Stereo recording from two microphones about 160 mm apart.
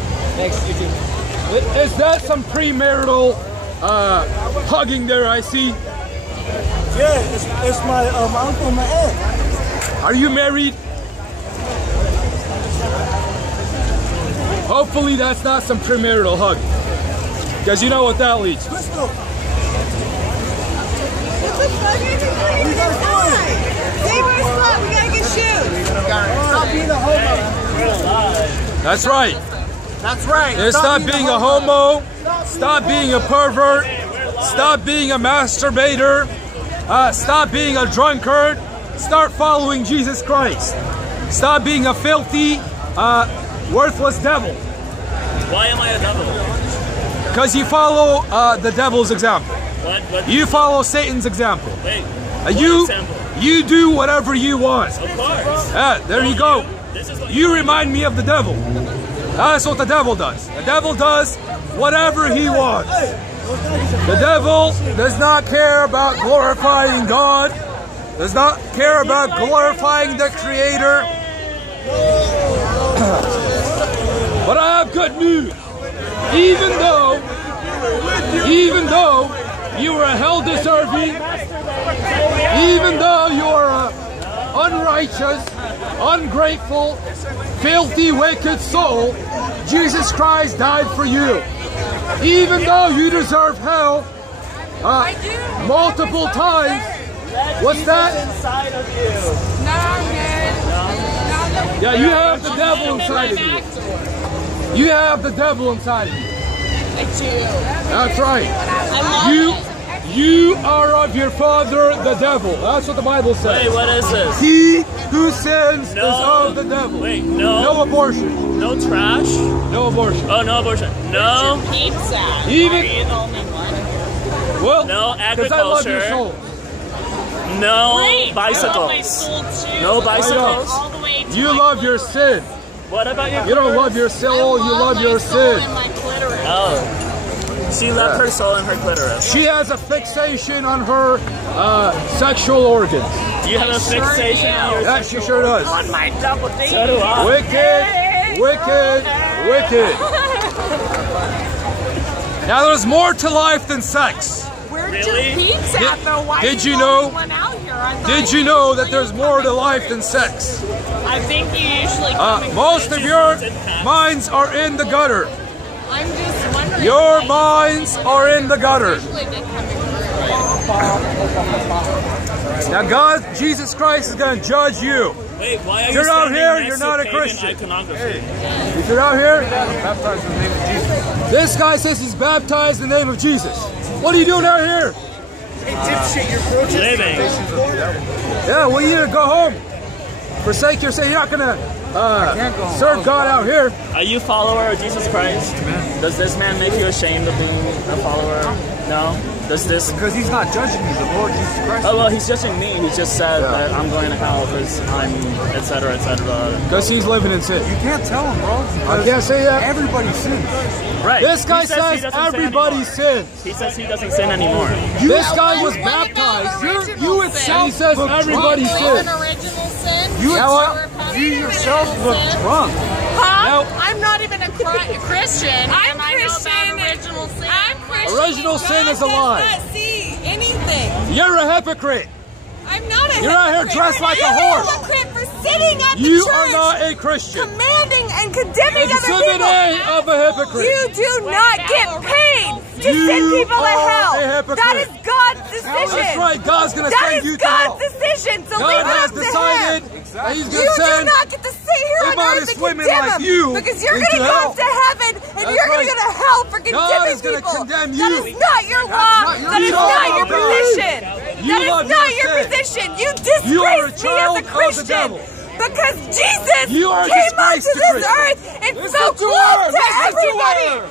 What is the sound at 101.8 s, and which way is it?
Speech, 35° right (ahead or behind).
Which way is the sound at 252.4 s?
20° right (ahead or behind).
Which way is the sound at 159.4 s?
Centre (ahead or behind).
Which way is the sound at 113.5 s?
30° left (ahead or behind).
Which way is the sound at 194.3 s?
20° left (ahead or behind).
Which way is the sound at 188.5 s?
20° right (ahead or behind).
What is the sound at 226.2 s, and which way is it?
Music, 35° left (ahead or behind).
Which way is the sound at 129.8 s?
20° left (ahead or behind).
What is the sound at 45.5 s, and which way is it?
Speech, 60° left (ahead or behind).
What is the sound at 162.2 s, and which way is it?
Speech, 5° right (ahead or behind).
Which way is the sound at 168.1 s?
10° right (ahead or behind).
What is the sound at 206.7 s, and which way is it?
A man's voice, 25° right (ahead or behind).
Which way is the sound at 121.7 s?
35° right (ahead or behind).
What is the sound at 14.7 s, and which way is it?
Speech, 35° right (ahead or behind).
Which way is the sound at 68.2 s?
15° right (ahead or behind).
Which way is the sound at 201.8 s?
25° left (ahead or behind).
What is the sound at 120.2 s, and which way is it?
Speech, 5° left (ahead or behind).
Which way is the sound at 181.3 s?
25° right (ahead or behind).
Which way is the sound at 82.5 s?
30° right (ahead or behind).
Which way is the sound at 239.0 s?
40° right (ahead or behind).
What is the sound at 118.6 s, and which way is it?
Speech, 5° left (ahead or behind).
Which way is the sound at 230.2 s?
30° left (ahead or behind).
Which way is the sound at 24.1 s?
50° right (ahead or behind).